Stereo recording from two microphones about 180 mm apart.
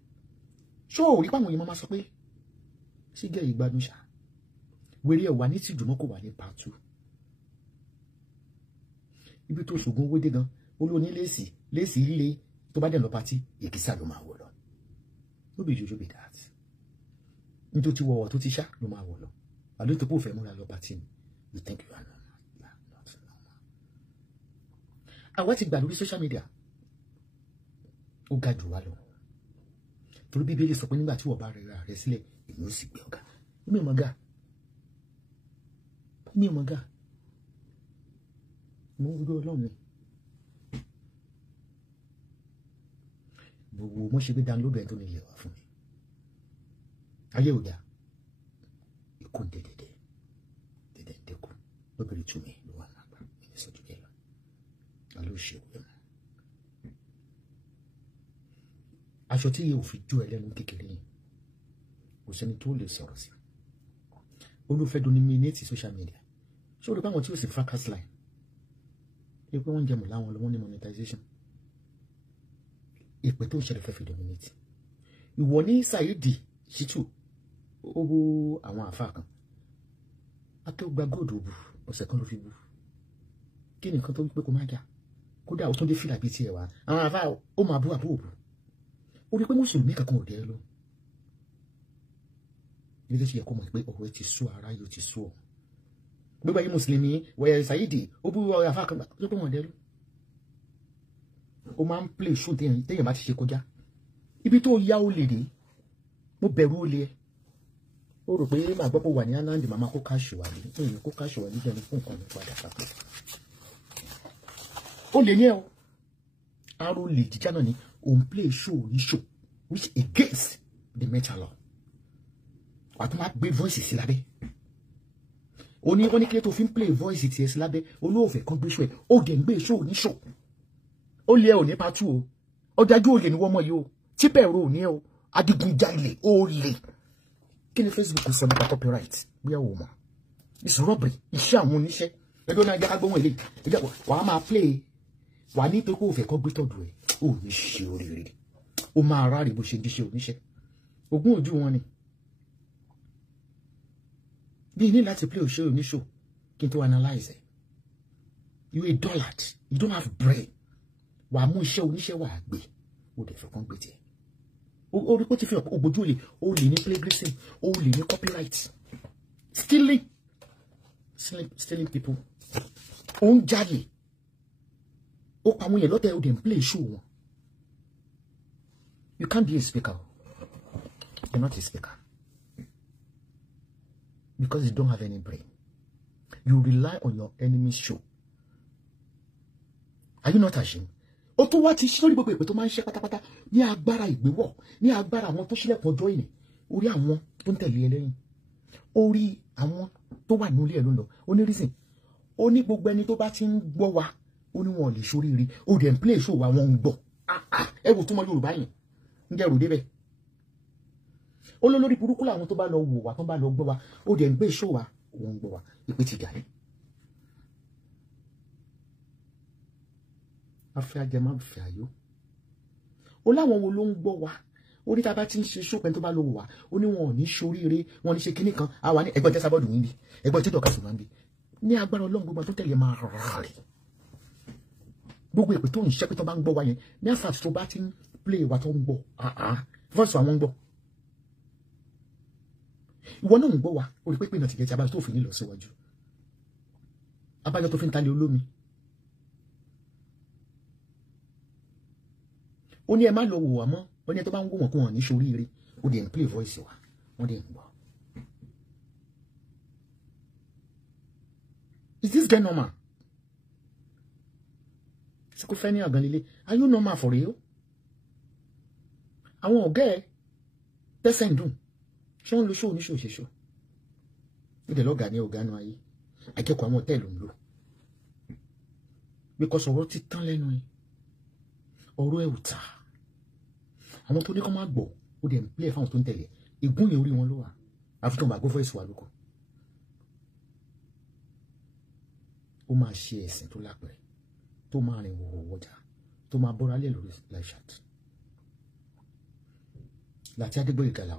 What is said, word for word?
ṣó ò rí pàwọn èèyàn máa sọ pé ṣé gẹ́ ìgbádùn ṣá wèrè ẹ̀ wà ní tìjú mọ́ kò wà ní pàtó ibi tó ṣògùn owó dé gan olóní léèsì léèsì ilé tó bá dẹ̀ lọ pátí èkìsà ló máa wọ̀ lọ no be jojo be that nítorí tí wọ̀wọ̀ tó ti ṣá ló máa wọ̀ lọ àlọ́ tó pò fẹ́ múra lọ pátí ni you think you are normal you are not normal. àwa ti gbà lórí social media ó ga jù wá lọ torí bíbélì sọ pé nígbà tí wọ́n bá rẹ̀ rẹ̀ sílẹ̀ èmi ó sì gbé ọ̀gá èmi ò mọ̀ ga èmi ò mọ̀ ga mo ń gbé ọlọ́run gbogbo mo ṣe gbé download ẹ̀ tó ní ilẹ̀ wá fún mi ayé ò dá ikú dédédé dédé dẹ́kù lóbìnrin tún mi ló wà lágbà ní sọ́jú bẹ́ẹ̀ lọ aló ṣe òwe mọ́ aṣọ tí yóò fi jó ẹlẹ́nu kékeré yìí kò sẹ́ni tó lè sọ̀rọ̀ sí olùfẹ́ dominate social media ṣé o rí báwọn tí ó sì fracas line ẹ pé wọ́n ń jẹmọ̀ láwọn lọ́wọ́ ní monetization ìpè tó ń ṣẹlẹ̀ fẹ́ fi dominate ìwọ ní Saidi Shittu owó àwọn àfáà kan akéwògbà góòdù òbù ọ̀sẹ̀ kan ló fi bú kí nìkan tó wípé kó má jà kódà ó tún dé fìlà bíi tiẹ̀ wá àwọn àfáà ó máa bú àbú òbù ó rí pé mùsùlùmí kankan ò dé lọ ilé tí yẹ kó mọ̀ pé ọ̀rọ̀ ẹ ti sú ara yóò ti sú ọ gbogbo ayé mùsùlùmí wẹ̀yẹ Saidi ó bú ọ̀rọ̀ àfáà kan tó pé wọ́n dé lọ ó máa ń play show téèyàn bá ti ṣe kọjá ibi tó yá ó lè dé mo bẹ̀rù ó lé ẹ ó rò pé màá gbọ́ pé wà ní anandi màmá kó káṣù wà ní èyí kó káṣù wà ní jẹun fún nǹkan nípa àdàpà pé ó lè ní ẹ o aró lè jíjà náà ni òun play show ní show which against the metal law wà tó máa gbé voice sí lábẹ́ ó ní ó ní kí lè tó fi ń play voice tiẹ̀ sí lábẹ́ olóòfẹ́ kan gbé show ẹ̀ ó dẹ̀ ń gbé show ní show ó lé ẹ ò ní pátú o ọ̀dájú olè ní wọ́n mọ̀ yìí o tí bẹ̀rù ò ní ẹ o adigunjalè ó lè kí ni Facebook sọ nípa copyright bí ẹ wò mọ̀ it's robbery iṣẹ́ àwọn oníṣẹ́ ẹjọ́ náà jáká gbóhùn èlé wà á máa play wà ní pé kó o fẹ́ kọ́ gbé tọ̀dù ẹ̀ ó ní ṣe oríire ó máa ráre bó ṣe jíṣẹ́ oníṣẹ́ ogún ojú wọn ni bí ní láti play òṣèré oníṣò kí n tó analyze it. You a dullard, you don't have brain. Wà mú iṣẹ́ oníṣẹ́ wà gbé ó dẹ̀ fẹ́ kàn gbé tiẹ̀. Ó rí kó ti fi ọ̀pọ̀ ògbójú olè ó lè ní plagiarism ó lè ní copyright stealing stealing stealing people ó ń jalè ó pa àwọn yẹn lọ́tẹ̀ ó dẹ̀ ń play show wọn. You can't be a speaker. You're not a speaker because you don't have any brain. You rely on your enemy's show. Are you not ashamed? O tó wá ti ṣe lórí gbogbo ìpè tó máa ń ṣe pátápátá ní agbára ìgbéwọ̀ ní agbára àwọn tó ṣílẹ̀kùn ọjọ́ ìní orí àwọn tó ń tẹ̀lé ẹlẹ́yìn orí àwọn tó wà nílé ẹ̀ ló ń lọ ó ní reason ó ní gbogbo ẹni tó bá ti ń gbọ́ wa ó ní wọn ò lè ṣoríire ó dẹ̀ ń play show wa wọn ń gbọ́ ẹ wò tó mọ Yorùbá yẹn ń jẹ́ ròdé bẹ́ẹ̀ ó lọ lórí burúkú làwọn tó bá lọ wò wá tó bá lọ gbọ́ wa ó dẹ̀ ń gbé show wa wọn ń gbọ́ wa ìpè ti dà ní. Afẹ́ ajẹmọ́ fẹ́ ayọ̀ ó láwọn wo ló ń gbọ́ wa ó ní tá bá ti ń ṣe show pen tó bá lọ wò wá ó ní wọn ò ní ṣoríire wọn ní ṣe kinní kan àwa ní ẹgbọ́n tẹ́sà bọ́ọ̀dù níbi ẹgbọ́n tí dọ̀ka sùn níbi ní agbára Ọlọ́run gbogbo tó tẹ̀lé máa rà rẹ̀ gbogbo èpè tó ń ṣẹ́ pé tó bá ń gbọ́ wa yẹn ní àfà tó bá ti ń play wa tó ń gbọ́ àá voice àwọn ń gbọ́ ìwọ náà ń gbọ́ wa ó rí pé pé náà ti gẹ̀ tí abájọ tó fi ní lọ síwájú abájọ tó fi ń talé olómi ó ní ẹ má lọ wò wá mọ́ ó ní ẹ tó bá ń wò wọ́n kó wọn ní ṣoríire ó dẹ̀ ń play voice wa wọ́n dẹ̀ ń gbọ́. Is this guy normal? Ṣé kò fẹ́ ní àgàn líle? Are you normal for real? Àwọn ọ̀gá ẹ tẹ́sẹ̀ ń dùn ṣé wọ́n lo ṣó oníṣó òṣèṣó ó dẹ̀ lọ́gàá ní ọ̀gá náà ayé akẹ́kọ̀ọ́ àwọn hòtẹ́ẹ̀lì ń lò because ọ̀rọ̀ ti tán lẹ́nu ẹ̀ ọ̀rọ̀ ẹ̀ ò ta àwọn tó ní kọ́ máa gbọ́ ó dẹ̀ ń play fáwọn tó ń tẹ̀lé ìgún yẹn orí wọn ló wà àfi tó ń bá gbọ́ voice wa lóko ó máa ṣe ẹ̀sìn tó lápẹ̀rẹ̀ tó máa rìn wò wọ́jà tó máa bọ́ra lé lórí live chat láti Adégbóyèga.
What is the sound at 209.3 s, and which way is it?
A man's voice, 10° left (ahead or behind).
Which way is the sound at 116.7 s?
10° left (ahead or behind).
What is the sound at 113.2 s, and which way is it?
Zipper, 30° right (ahead or behind).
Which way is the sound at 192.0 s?
10° left (ahead or behind).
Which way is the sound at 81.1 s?
10° left (ahead or behind).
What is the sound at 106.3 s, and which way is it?
Speech, 10° left (ahead or behind).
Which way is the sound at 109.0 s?
10° left (ahead or behind).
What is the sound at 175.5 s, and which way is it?
Speech, 5° left (ahead or behind).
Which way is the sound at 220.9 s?
10° left (ahead or behind).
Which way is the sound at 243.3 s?
Centre (ahead or behind).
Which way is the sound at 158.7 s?
10° left (ahead or behind).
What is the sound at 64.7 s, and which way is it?
Speech, 10° left (ahead or behind).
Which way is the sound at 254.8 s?
10° left (ahead or behind).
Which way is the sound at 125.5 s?
10° left (ahead or behind).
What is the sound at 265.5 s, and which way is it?
Speech, 10° left (ahead or behind).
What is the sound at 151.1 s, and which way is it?
Speech, 10° left (ahead or behind).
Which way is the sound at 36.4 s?
10° left (ahead or behind).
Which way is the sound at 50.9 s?
10° left (ahead or behind).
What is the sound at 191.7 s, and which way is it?
Speech, 35° left (ahead or behind).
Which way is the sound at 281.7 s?
10° left (ahead or behind).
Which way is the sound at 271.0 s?
10° left (ahead or behind).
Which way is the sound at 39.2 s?
10° left (ahead or behind).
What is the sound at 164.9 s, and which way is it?
Speech, 10° left (ahead or behind).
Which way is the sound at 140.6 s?
10° left (ahead or behind).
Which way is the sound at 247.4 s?
10° left (ahead or behind).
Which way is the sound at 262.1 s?
10° left (ahead or behind).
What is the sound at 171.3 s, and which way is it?
Speech, 5° left (ahead or behind).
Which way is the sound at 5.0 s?
10° left (ahead or behind).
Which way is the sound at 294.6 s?
10° left (ahead or behind).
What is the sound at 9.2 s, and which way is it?
Speech, 10° left (ahead or behind).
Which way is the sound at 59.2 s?
10° left (ahead or behind).